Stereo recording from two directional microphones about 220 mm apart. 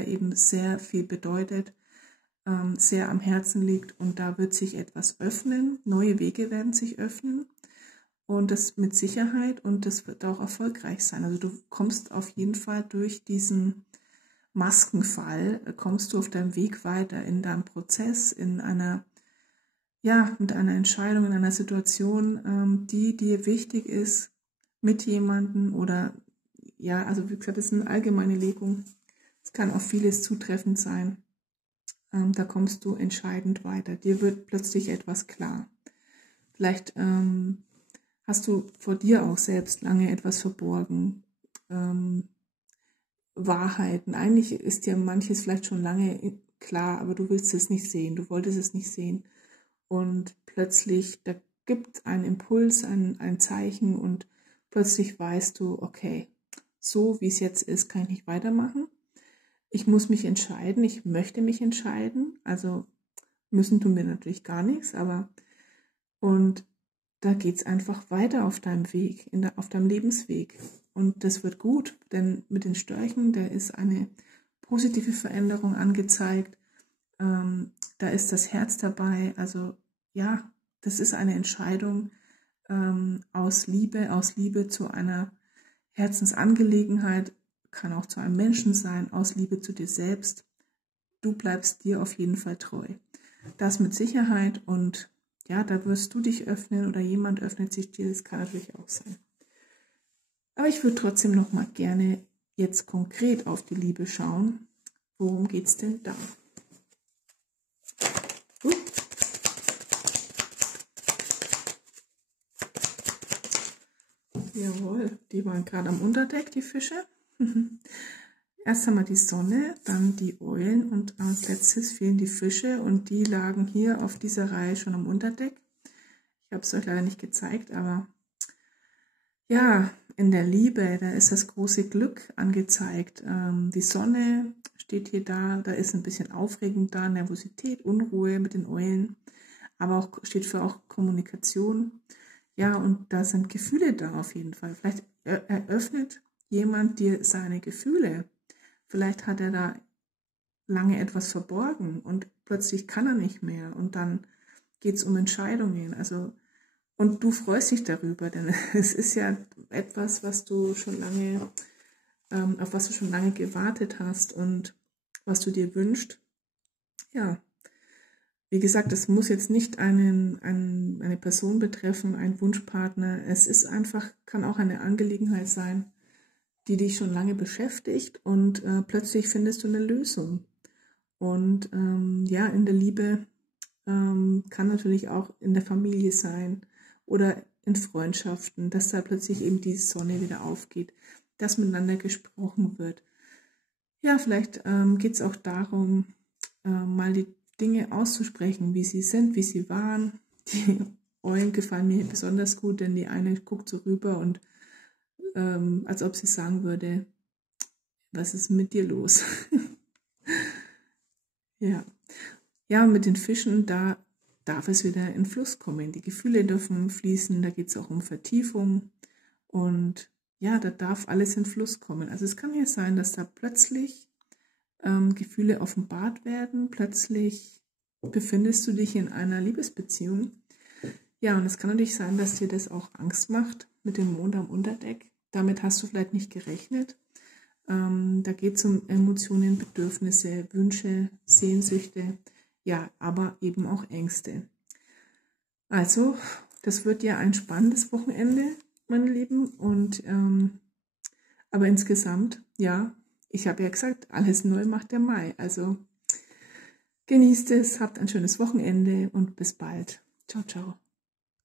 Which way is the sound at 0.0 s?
45° right (ahead or behind).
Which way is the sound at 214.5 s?
45° right (ahead or behind).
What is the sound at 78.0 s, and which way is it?
Speech, 45° right (ahead or behind).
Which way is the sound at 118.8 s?
45° right (ahead or behind).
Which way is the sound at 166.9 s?
45° right (ahead or behind).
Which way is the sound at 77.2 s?
45° right (ahead or behind).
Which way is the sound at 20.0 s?
45° right (ahead or behind).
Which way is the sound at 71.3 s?
45° right (ahead or behind).